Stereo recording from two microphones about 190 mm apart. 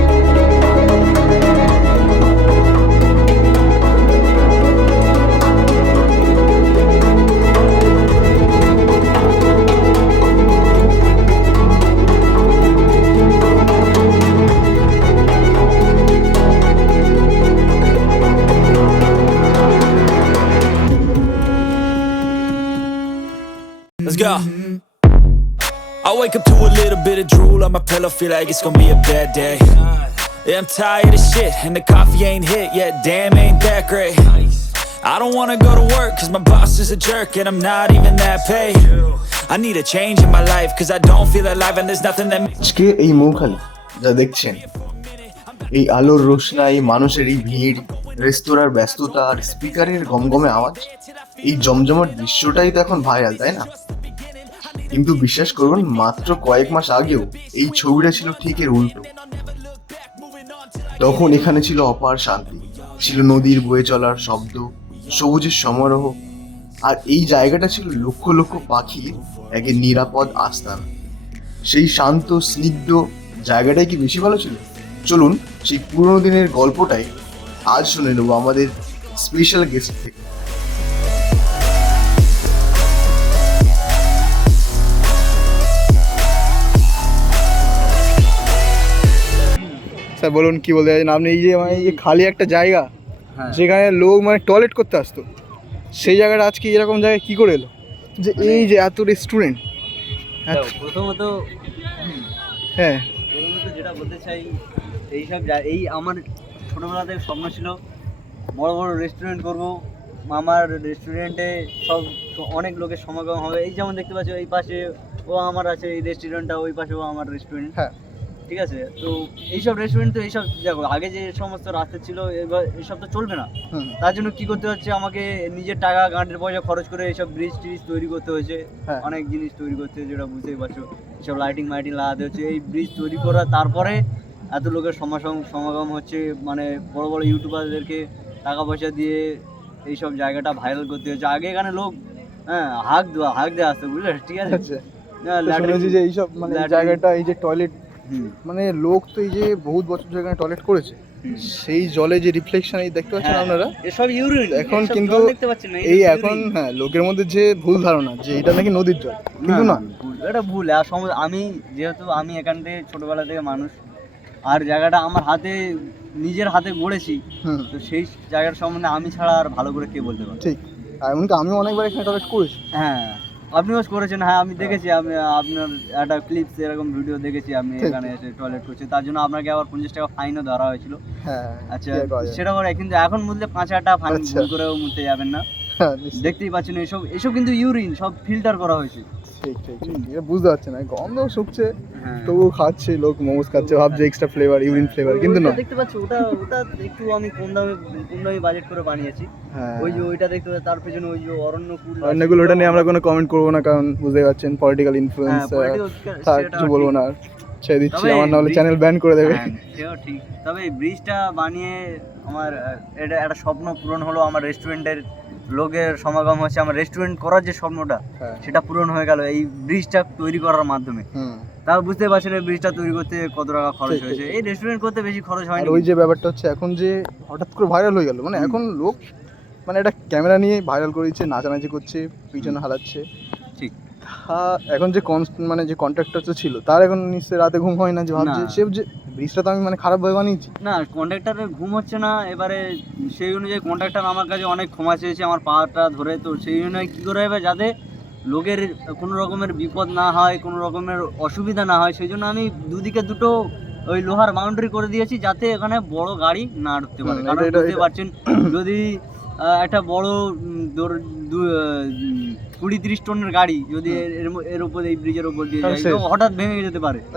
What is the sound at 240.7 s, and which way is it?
Speech, 5° right (ahead or behind).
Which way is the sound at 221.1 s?
5° left (ahead or behind).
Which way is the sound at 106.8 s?
5° right (ahead or behind).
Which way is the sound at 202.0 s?
10° right (ahead or behind).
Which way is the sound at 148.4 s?
5° left (ahead or behind).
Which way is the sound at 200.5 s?
50° right (ahead or behind).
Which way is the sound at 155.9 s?
Centre (ahead or behind).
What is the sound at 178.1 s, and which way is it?
Speech, 10° right (ahead or behind).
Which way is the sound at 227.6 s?
Centre (ahead or behind).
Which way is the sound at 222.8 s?
5° right (ahead or behind).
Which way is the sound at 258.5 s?
10° right (ahead or behind).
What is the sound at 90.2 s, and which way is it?
Speech, centre (ahead or behind).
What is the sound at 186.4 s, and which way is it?
Speech, 5° right (ahead or behind).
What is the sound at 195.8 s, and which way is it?
Speech, 45° right (ahead or behind).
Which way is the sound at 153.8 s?
50° left (ahead or behind).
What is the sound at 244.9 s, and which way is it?
Speech, 5° right (ahead or behind).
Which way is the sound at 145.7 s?
5° left (ahead or behind).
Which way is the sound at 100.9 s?
30° right (ahead or behind).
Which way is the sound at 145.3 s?
10° right (ahead or behind).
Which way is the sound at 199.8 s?
50° right (ahead or behind).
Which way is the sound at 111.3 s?
15° right (ahead or behind).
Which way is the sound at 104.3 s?
35° left (ahead or behind).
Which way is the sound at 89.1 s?
Centre (ahead or behind).